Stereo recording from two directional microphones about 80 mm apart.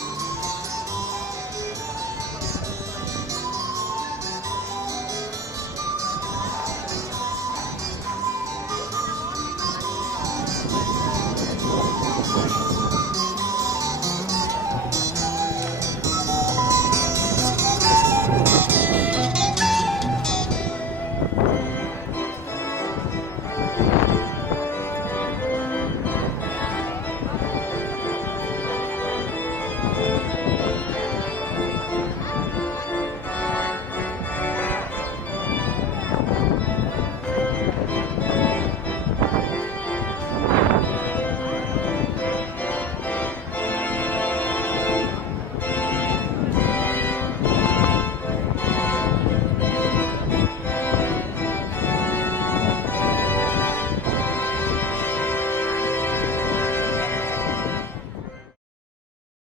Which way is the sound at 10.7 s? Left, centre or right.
Right.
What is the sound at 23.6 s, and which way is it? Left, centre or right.
Music, left.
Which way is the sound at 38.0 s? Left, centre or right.
Centre.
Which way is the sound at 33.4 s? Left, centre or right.
Centre.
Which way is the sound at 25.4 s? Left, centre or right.
Left.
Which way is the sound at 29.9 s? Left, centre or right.
Centre.